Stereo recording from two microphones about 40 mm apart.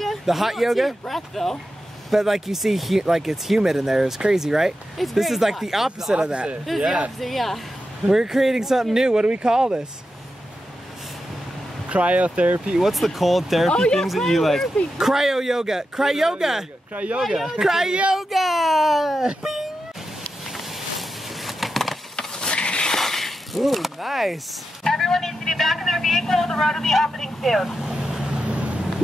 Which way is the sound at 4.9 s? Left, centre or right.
Centre.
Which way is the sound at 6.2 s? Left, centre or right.
Right.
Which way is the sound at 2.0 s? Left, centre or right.
Centre.